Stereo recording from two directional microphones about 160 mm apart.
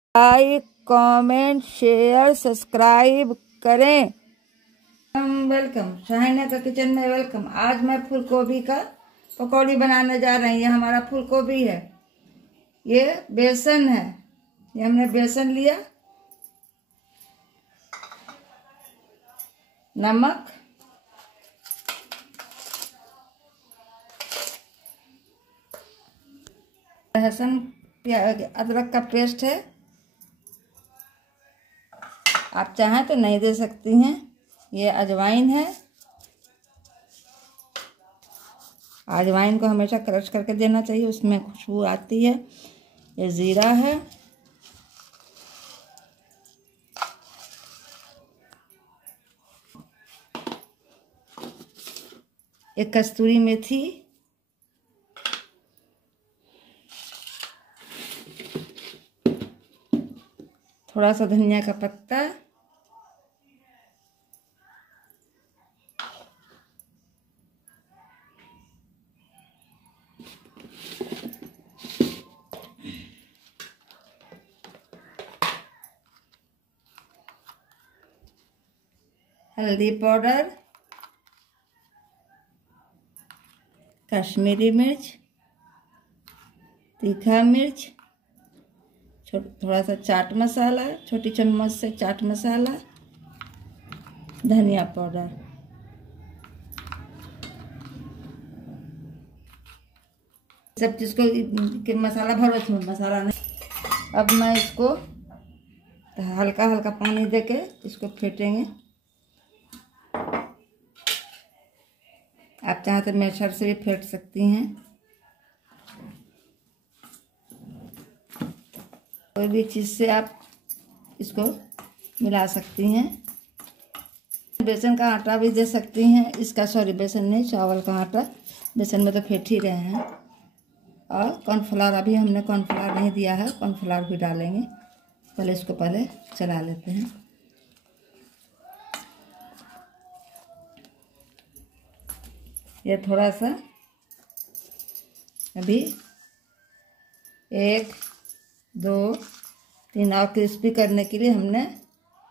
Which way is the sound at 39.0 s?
40° right (ahead or behind).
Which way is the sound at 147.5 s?
45° right (ahead or behind).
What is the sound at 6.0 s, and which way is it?
A woman's voice, 60° right (ahead or behind).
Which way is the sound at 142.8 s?
60° right (ahead or behind).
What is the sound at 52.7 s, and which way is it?
Speech, 50° right (ahead or behind).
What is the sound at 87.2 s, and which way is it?
Speech, 50° right (ahead or behind).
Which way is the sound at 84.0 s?
55° right (ahead or behind).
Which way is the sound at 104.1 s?
30° right (ahead or behind).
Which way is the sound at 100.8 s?
70° right (ahead or behind).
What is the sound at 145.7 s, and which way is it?
Speech, 40° right (ahead or behind).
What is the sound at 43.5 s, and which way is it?
Speech, 45° right (ahead or behind).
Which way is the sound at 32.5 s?
30° right (ahead or behind).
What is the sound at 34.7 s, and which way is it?
Speech, 40° right (ahead or behind).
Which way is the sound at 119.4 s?
45° right (ahead or behind).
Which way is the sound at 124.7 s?
40° right (ahead or behind).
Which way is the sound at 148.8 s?
50° right (ahead or behind).